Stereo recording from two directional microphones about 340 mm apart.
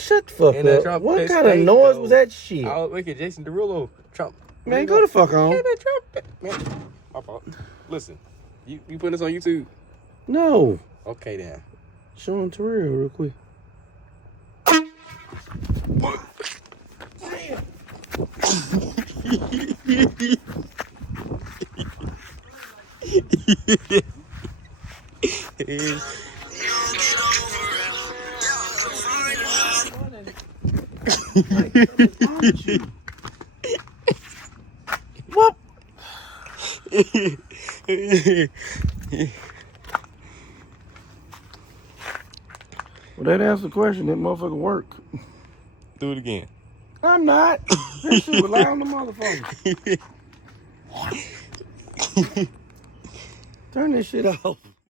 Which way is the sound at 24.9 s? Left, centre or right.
Centre.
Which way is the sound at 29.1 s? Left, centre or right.
Right.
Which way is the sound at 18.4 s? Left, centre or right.
Right.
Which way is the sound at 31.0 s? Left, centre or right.
Right.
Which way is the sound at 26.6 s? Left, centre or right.
Right.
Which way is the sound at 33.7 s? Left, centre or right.
Centre.